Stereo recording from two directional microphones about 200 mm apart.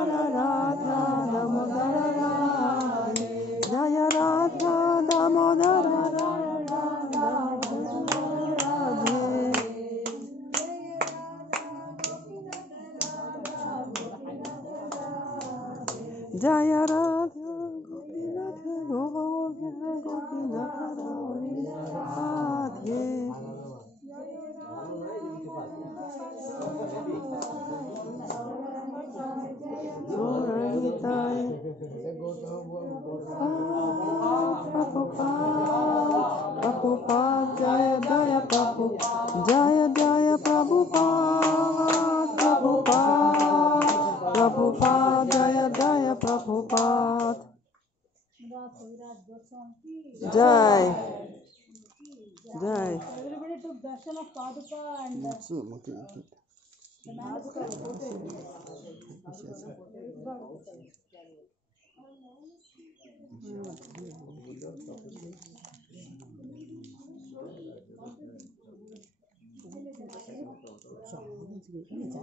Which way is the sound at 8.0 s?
15° right (ahead or behind).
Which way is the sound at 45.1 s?
20° left (ahead or behind).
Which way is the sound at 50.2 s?
20° left (ahead or behind).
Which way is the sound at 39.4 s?
20° left (ahead or behind).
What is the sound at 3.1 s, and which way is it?
Hands, 50° left (ahead or behind).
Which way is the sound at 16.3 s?
10° left (ahead or behind).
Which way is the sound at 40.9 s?
20° left (ahead or behind).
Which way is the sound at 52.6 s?
10° left (ahead or behind).